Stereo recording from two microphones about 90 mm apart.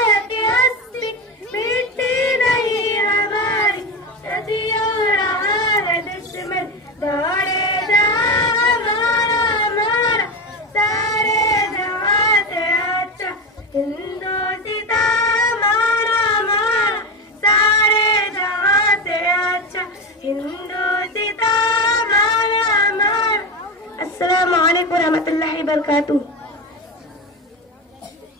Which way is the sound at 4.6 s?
45° left (ahead or behind).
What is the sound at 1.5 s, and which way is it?
Child singing, 45° left (ahead or behind).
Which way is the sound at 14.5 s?
40° left (ahead or behind).